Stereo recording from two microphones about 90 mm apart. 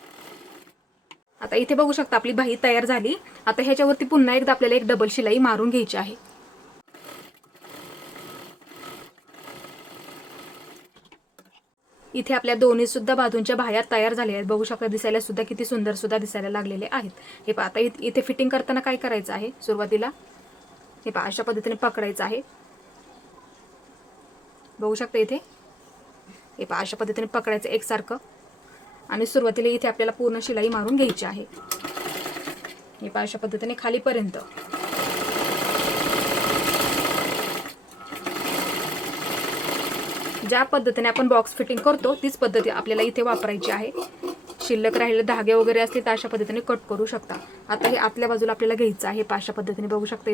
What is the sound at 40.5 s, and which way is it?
A woman's voice, 25° left (ahead or behind).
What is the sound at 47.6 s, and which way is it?
Speech, 40° left (ahead or behind).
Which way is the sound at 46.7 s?
20° left (ahead or behind).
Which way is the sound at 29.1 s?
40° left (ahead or behind).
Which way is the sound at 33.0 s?
50° left (ahead or behind).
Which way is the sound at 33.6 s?
50° left (ahead or behind).